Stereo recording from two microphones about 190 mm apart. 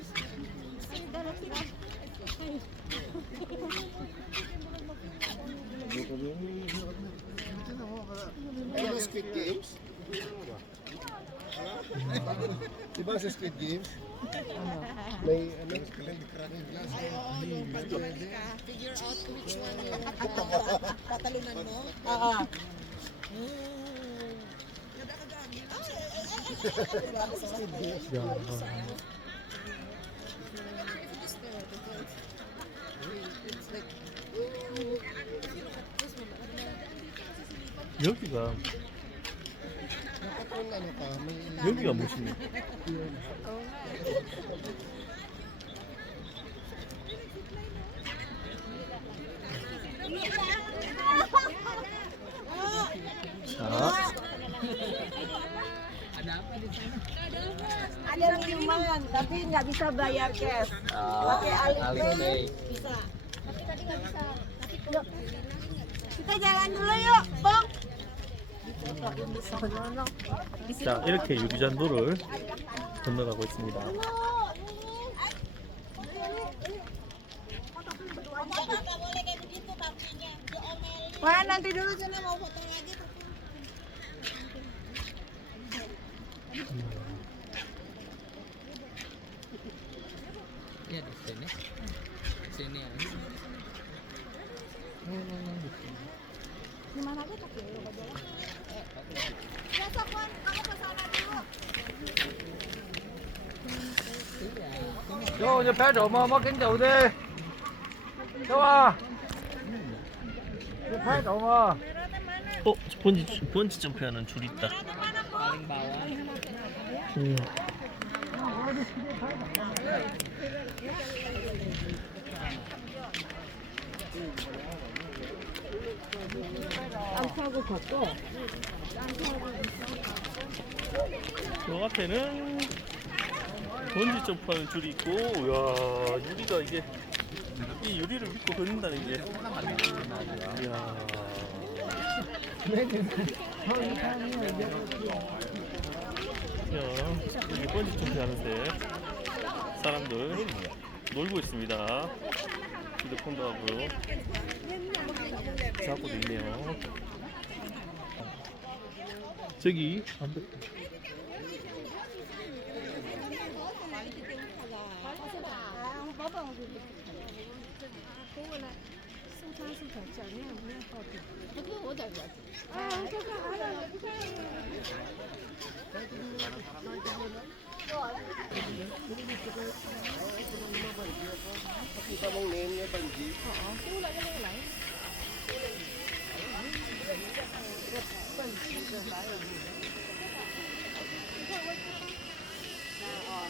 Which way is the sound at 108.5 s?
15° left (ahead or behind).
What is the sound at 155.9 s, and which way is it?
Speech, centre (ahead or behind).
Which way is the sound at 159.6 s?
5° right (ahead or behind).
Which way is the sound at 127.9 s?
40° right (ahead or behind).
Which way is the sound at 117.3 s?
25° left (ahead or behind).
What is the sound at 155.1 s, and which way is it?
Speech, 20° left (ahead or behind).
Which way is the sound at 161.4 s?
50° left (ahead or behind).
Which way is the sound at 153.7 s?
5° left (ahead or behind).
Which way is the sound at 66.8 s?
10° right (ahead or behind).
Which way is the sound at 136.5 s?
10° right (ahead or behind).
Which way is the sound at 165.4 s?
25° left (ahead or behind).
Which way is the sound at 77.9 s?
10° left (ahead or behind).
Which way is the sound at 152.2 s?
5° left (ahead or behind).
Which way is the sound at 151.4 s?
10° right (ahead or behind).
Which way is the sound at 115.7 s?
55° left (ahead or behind).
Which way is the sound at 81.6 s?
10° left (ahead or behind).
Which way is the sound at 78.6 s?
25° left (ahead or behind).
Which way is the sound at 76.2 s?
20° left (ahead or behind).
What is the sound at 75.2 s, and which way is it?
Boat, 25° left (ahead or behind).